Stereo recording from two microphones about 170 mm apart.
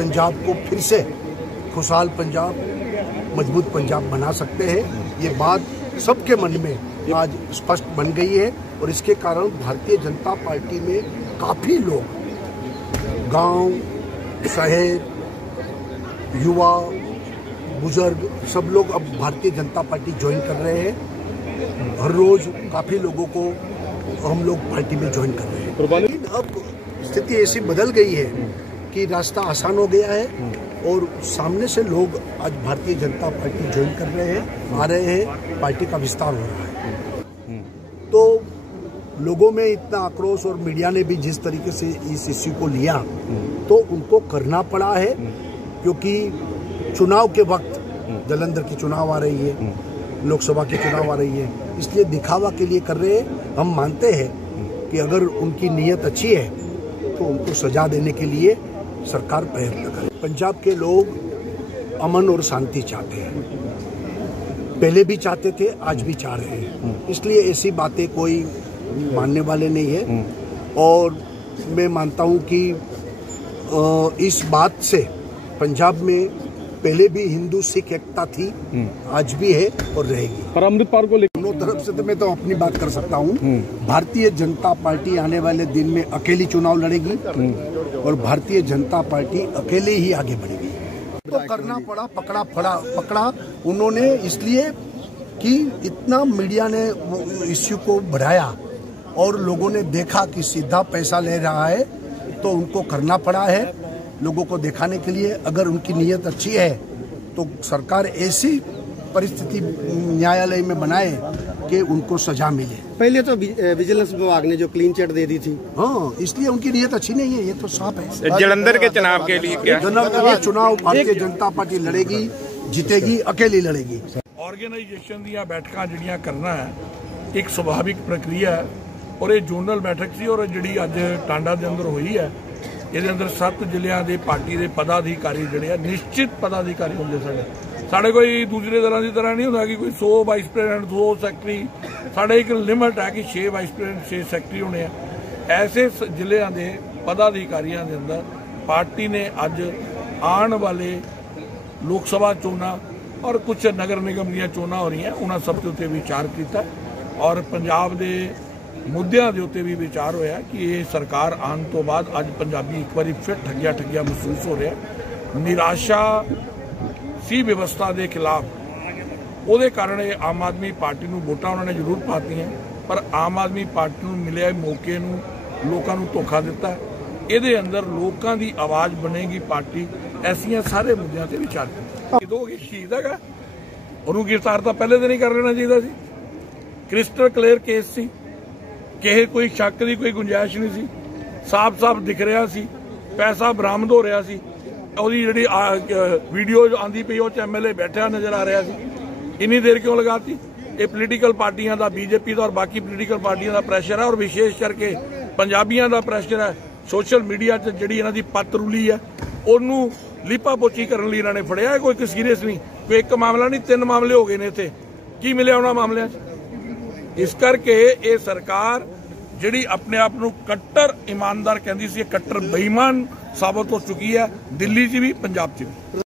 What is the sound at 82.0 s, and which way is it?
A man's voice, 10° left (ahead or behind).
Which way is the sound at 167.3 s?
5° left (ahead or behind).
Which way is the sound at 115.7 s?
5° left (ahead or behind).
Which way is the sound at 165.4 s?
5° left (ahead or behind).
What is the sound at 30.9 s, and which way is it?
Speech, 40° left (ahead or behind).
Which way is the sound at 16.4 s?
10° left (ahead or behind).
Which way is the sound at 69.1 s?
10° left (ahead or behind).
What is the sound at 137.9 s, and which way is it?
A man's voice, 10° left (ahead or behind).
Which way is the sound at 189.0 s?
5° left (ahead or behind).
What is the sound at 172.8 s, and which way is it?
A man's voice, 5° left (ahead or behind).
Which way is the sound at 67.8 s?
10° left (ahead or behind).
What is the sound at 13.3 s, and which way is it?
Speech, 10° left (ahead or behind).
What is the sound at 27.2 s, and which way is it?
A man's voice, 15° left (ahead or behind).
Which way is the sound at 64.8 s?
10° left (ahead or behind).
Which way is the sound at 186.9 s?
10° left (ahead or behind).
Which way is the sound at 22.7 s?
10° left (ahead or behind).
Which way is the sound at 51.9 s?
15° left (ahead or behind).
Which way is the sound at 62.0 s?
10° left (ahead or behind).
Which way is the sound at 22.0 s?
10° left (ahead or behind).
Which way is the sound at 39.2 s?
15° left (ahead or behind).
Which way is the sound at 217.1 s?
Centre (ahead or behind).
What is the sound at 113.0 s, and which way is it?
Speech, 90° left.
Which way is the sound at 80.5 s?
70° left (ahead or behind).